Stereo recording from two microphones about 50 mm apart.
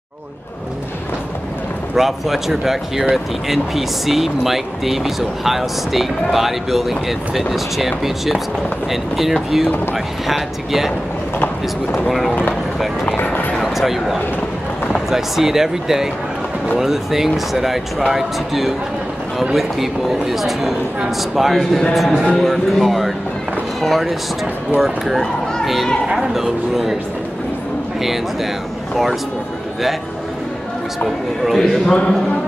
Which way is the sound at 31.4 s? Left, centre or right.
Centre.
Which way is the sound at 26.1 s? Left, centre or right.
Centre.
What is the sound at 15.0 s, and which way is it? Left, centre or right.
Speech, centre.